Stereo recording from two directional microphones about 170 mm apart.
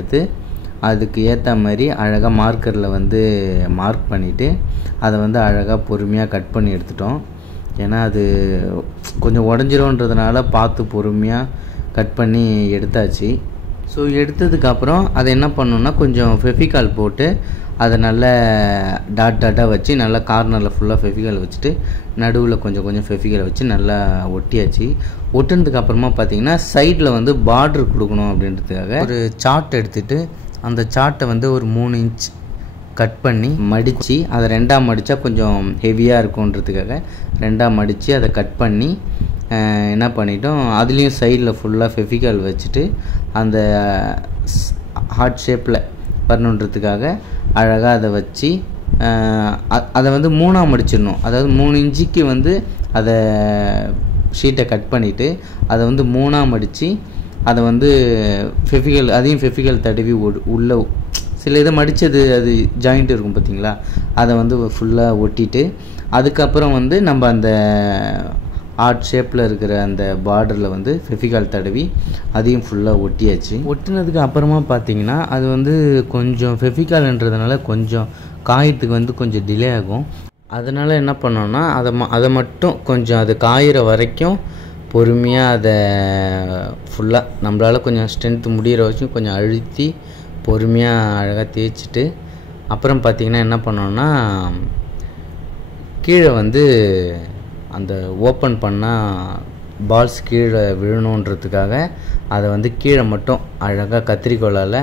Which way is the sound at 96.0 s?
25° left (ahead or behind).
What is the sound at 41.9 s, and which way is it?
Speech, 15° left (ahead or behind).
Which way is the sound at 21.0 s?
15° left (ahead or behind).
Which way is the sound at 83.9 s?
20° left (ahead or behind).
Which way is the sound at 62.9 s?
20° left (ahead or behind).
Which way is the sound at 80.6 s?
25° left (ahead or behind).